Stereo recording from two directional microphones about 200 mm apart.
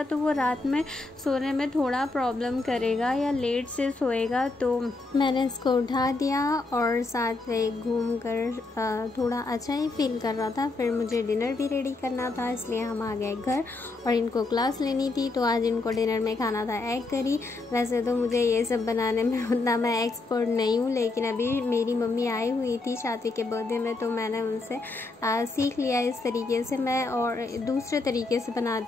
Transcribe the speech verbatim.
तो वो रात में सोने में थोड़ा प्रॉब्लम करेगा या लेट से सोएगा। तो मैंने इसको उठा दिया और साथ में घूम कर थोड़ा अच्छा ही फील कर रहा था। फिर मुझे डिनर भी रेडी करना था, इसलिए हम आ गए घर और इनको क्लास लेनी थी। तो आज इनको डिनर में खाना था एग करी। वैसे तो मुझे ये सब बनाने में उतना मैं एक्सपर्ट नहीं हूँ, लेकिन अभी मेरी मम्मी आई हुई थी शादी के बर्थडे में, तो मैंने उनसे आ, सीख लिया इस तरीके से मैं और दूसरे तरीके से बनाती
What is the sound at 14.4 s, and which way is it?
A woman's voice, 20° left (ahead or behind).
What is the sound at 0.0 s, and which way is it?
A woman's voice, 5° left (ahead or behind).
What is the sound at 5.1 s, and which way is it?
Speech, 20° left (ahead or behind).